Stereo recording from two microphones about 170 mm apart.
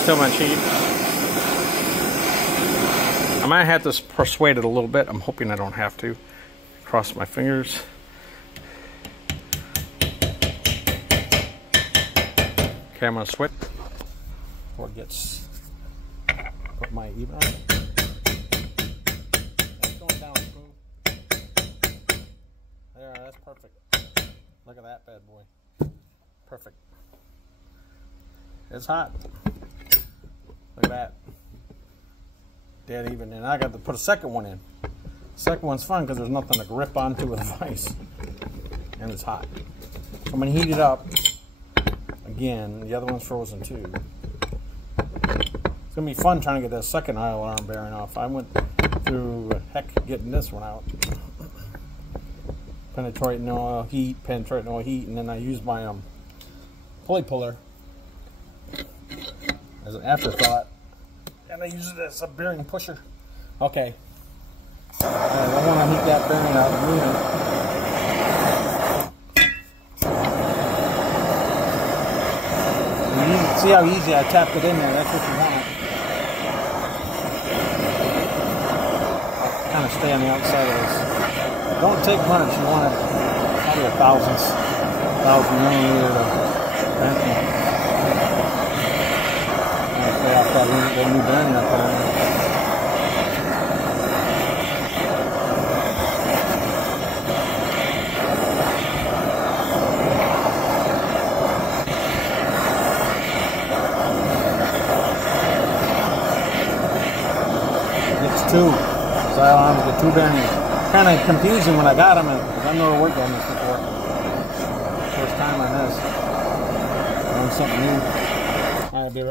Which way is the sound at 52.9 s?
10° right (ahead or behind).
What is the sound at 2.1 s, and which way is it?
Vehicle, 40° right (ahead or behind).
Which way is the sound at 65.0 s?
Centre (ahead or behind).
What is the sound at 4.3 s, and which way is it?
Speech, 30° right (ahead or behind).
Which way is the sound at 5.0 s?
5° right (ahead or behind).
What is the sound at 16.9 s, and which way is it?
Speech, 30° right (ahead or behind).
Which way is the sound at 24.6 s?
25° right (ahead or behind).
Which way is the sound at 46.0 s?
15° right (ahead or behind).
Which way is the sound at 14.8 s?
30° right (ahead or behind).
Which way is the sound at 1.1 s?
30° right (ahead or behind).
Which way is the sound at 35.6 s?
15° right (ahead or behind).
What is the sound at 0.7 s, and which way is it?
Vehicle, 40° right (ahead or behind).